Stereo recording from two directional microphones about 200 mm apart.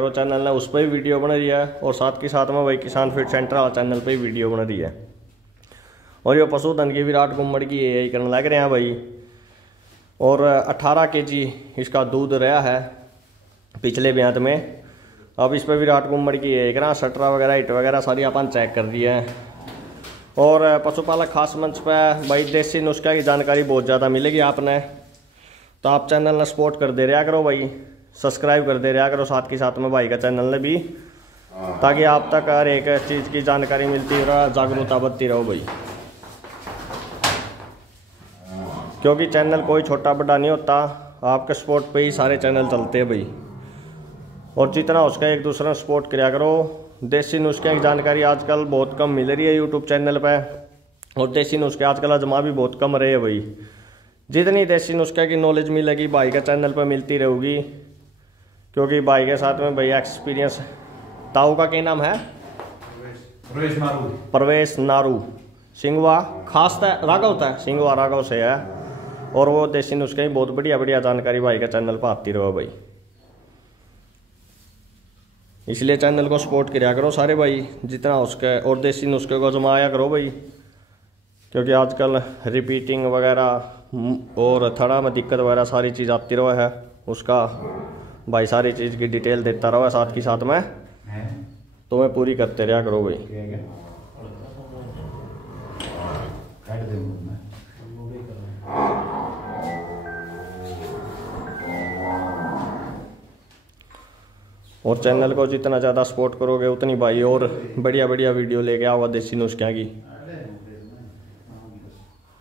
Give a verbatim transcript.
जो चैनल है उस पर भी वीडियो बन रही है और साथ के साथ में वही किसान फीड सेंटर वाला चैनल पर भी वीडियो बन रही है। और ये पशुधन की विराट कुम्मड़ की यही करने लग रहे हैं भाई। और अठारह के जी इसका दूध रहा है पिछले ब्यांत में। अब इस पर विराट कुम्मड़ की एक ना शटरा वगैरह हिट वगैरह सारी अपन चेक कर दी है। और पशुपालक खास मंच पर भाई देसी नुस्खा की जानकारी बहुत ज़्यादा मिलेगी आपने, तो आप चैनल ने सपोर्ट कर दे रहा करो भाई, सब्सक्राइब कर दे रहा करो साथ के साथ में भाई का चैनल ने भी, ताकि आप तक हर एक चीज़ की जानकारी मिलती रहे, जागरूकता बढ़ती रहो भाई। क्योंकि चैनल कोई छोटा बड़ा नहीं होता, आपके सपोर्ट पे ही सारे चैनल चलते हैं भाई। और जितना उसका एक दूसरे में सपोर्ट किया करो। देसी नुस्खे की जानकारी आजकल बहुत कम मिल रही है यूट्यूब चैनल पे, और देसी नुस्खे आजकल आजमा भी बहुत कम रहे हैं भाई। जितनी देसी नुस्खे की नॉलेज मिलेगी भाई के चैनल पर मिलती रहेगी, क्योंकि भाई के साथ में भाई एक्सपीरियंस। ताऊ का क्या नाम है? प्रवेश नारू। प्रवेश नारू सिंगवा खास राघव था, सिंगवा राघव से है। और वो देसी नुस्खे की बहुत बढ़िया बढ़िया जानकारी भाई के चैनल पर आती रहो भाई। इसलिए चैनल को सपोर्ट किया करो सारे भाई जितना उसके, और देसी नुस्खे को जमाया करो भाई। क्योंकि आजकल रिपीटिंग वगैरह और थड़ा में दिक्कत वगैरह सारी चीज़ आती रहो है, उसका भाई सारी चीज़ की डिटेल देता रहो है साथ के साथ में, तो मैं पूरी करते रहा करो भाई। और चैनल को जितना ज़्यादा सपोर्ट करोगे उतनी भाई और बढ़िया बढ़िया वीडियो लेके आओगे देसी नुस्खा की।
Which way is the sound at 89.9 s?
20° right (ahead or behind).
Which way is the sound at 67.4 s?
20° right (ahead or behind).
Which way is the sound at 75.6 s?
20° right (ahead or behind).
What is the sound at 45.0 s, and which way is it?
A man's voice, 20° right (ahead or behind).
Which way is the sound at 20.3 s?
20° right (ahead or behind).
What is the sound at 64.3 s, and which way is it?
A man's voice, 20° right (ahead or behind).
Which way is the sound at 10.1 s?
20° right (ahead or behind).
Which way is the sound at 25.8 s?
30° right (ahead or behind).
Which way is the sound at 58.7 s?
15° right (ahead or behind).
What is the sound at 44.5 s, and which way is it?
A man's voice, 20° right (ahead or behind).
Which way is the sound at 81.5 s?
15° right (ahead or behind).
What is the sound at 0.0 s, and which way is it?
Speech, 25° right (ahead or behind).